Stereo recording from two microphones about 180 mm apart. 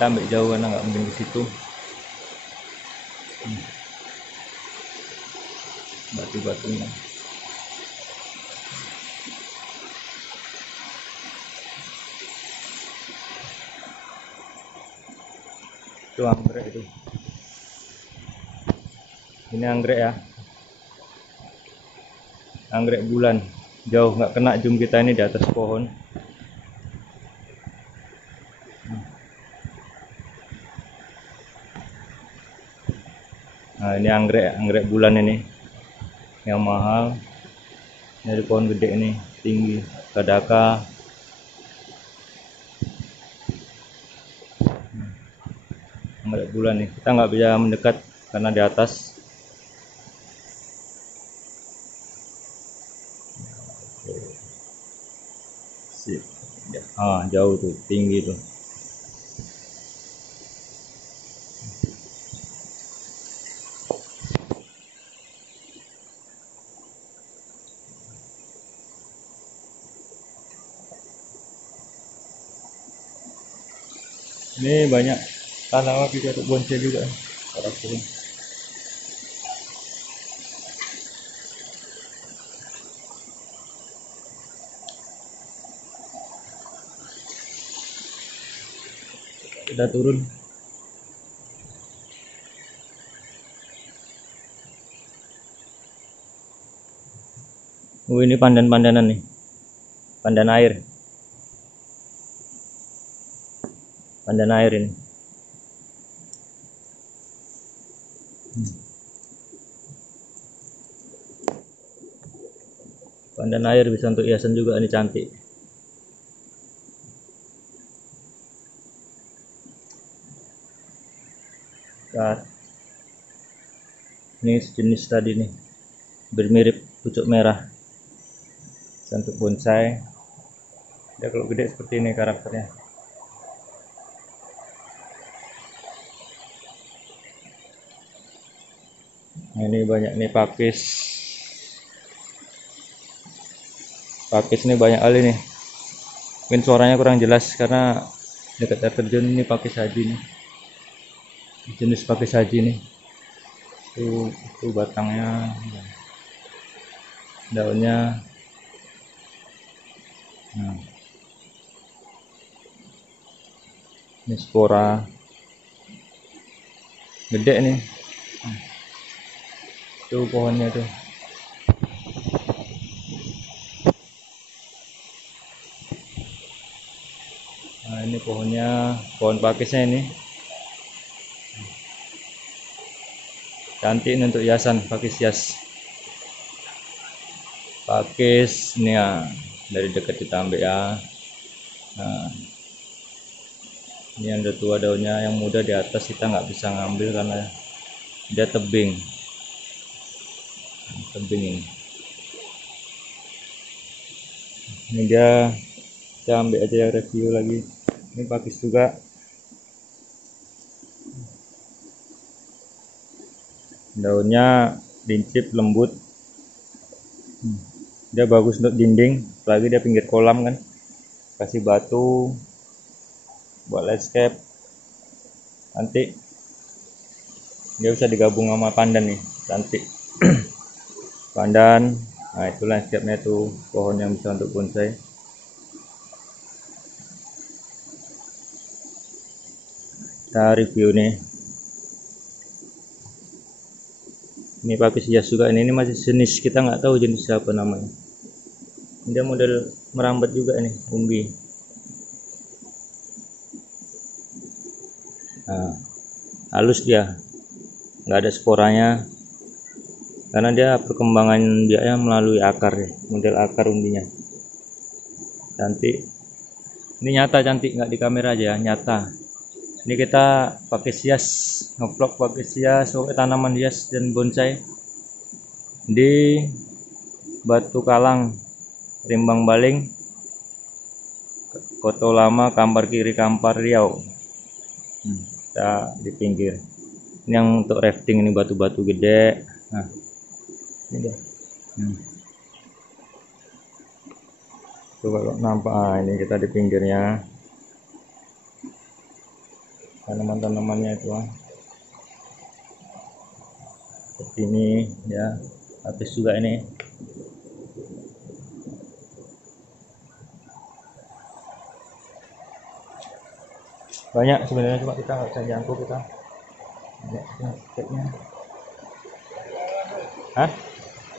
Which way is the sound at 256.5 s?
15° right (ahead or behind).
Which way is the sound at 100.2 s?
5° right (ahead or behind).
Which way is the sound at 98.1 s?
20° right (ahead or behind).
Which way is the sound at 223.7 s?
Centre (ahead or behind).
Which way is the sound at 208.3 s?
5° right (ahead or behind).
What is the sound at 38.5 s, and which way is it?
Speech, 20° left (ahead or behind).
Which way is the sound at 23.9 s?
20° left (ahead or behind).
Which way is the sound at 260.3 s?
5° right (ahead or behind).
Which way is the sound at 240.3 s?
Centre (ahead or behind).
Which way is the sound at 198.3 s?
5° left (ahead or behind).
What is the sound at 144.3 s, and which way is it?
Speech, centre (ahead or behind).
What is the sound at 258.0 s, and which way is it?
Speech, 10° right (ahead or behind).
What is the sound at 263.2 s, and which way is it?
Speech, 20° left (ahead or behind).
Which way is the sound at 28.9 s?
15° left (ahead or behind).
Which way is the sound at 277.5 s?
10° left (ahead or behind).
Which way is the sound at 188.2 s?
Centre (ahead or behind).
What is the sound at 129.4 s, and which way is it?
Speech, 5° right (ahead or behind).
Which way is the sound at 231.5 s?
10° right (ahead or behind).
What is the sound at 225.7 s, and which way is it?
Speech, 5° right (ahead or behind).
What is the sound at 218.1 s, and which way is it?
Speech, 5° right (ahead or behind).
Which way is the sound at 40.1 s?
20° left (ahead or behind).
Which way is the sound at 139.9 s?
Centre (ahead or behind).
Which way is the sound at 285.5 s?
5° left (ahead or behind).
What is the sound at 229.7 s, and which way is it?
Speech, 5° right (ahead or behind).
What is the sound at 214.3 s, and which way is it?
Speech, 5° right (ahead or behind).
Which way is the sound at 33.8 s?
15° left (ahead or behind).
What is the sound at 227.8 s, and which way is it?
Speech, 5° right (ahead or behind).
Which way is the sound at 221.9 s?
10° left (ahead or behind).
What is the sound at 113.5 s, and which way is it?
Speech, 5° right (ahead or behind).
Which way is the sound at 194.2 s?
5° left (ahead or behind).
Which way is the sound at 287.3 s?
10° right (ahead or behind).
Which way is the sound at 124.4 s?
10° right (ahead or behind).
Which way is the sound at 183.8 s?
5° left (ahead or behind).